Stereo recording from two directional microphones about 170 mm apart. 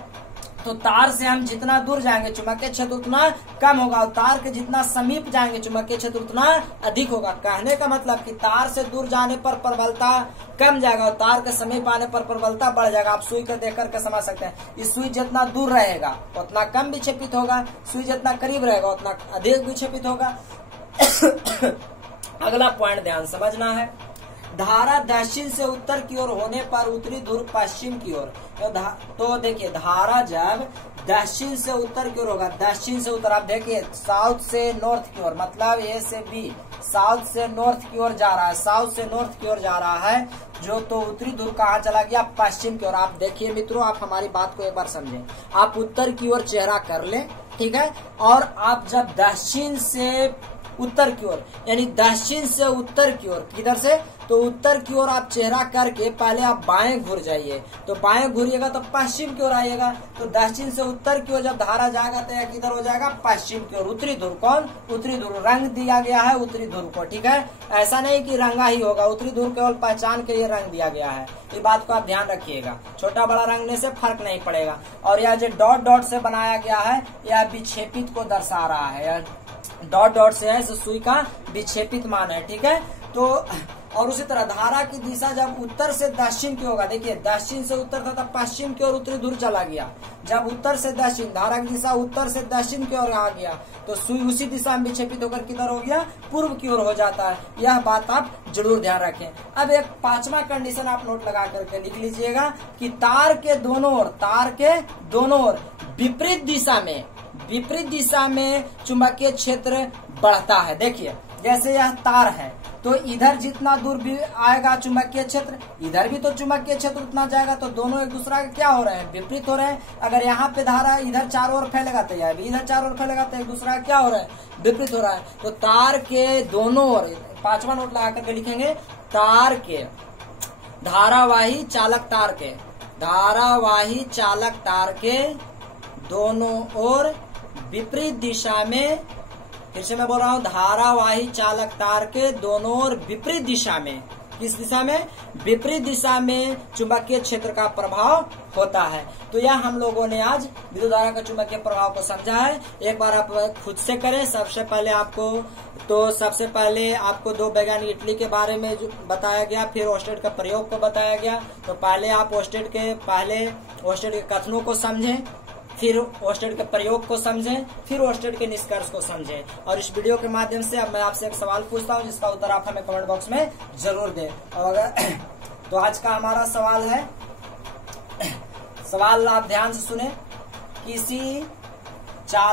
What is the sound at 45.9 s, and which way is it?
A woman's voice, 25° left (ahead or behind).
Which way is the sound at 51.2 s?
30° left (ahead or behind).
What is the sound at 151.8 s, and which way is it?
Speech, 35° left (ahead or behind).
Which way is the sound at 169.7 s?
45° left (ahead or behind).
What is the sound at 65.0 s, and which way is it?
A woman's voice, 15° left (ahead or behind).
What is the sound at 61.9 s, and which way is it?
A woman's voice, 20° left (ahead or behind).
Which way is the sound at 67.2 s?
30° left (ahead or behind).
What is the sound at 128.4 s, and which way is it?
Speech, 40° left (ahead or behind).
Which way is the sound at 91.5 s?
25° left (ahead or behind).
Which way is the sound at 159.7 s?
40° left (ahead or behind).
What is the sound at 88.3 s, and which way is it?
Speech, 35° left (ahead or behind).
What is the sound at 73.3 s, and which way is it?
Speech, 35° left (ahead or behind).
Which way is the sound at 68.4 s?
35° left (ahead or behind).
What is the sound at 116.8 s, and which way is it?
A woman's voice, 30° left (ahead or behind).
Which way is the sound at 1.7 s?
20° left (ahead or behind).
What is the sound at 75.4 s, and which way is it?
Speech, 10° left (ahead or behind).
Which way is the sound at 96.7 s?
35° left (ahead or behind).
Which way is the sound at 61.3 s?
30° left (ahead or behind).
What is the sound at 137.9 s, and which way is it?
Speech, 35° left (ahead or behind).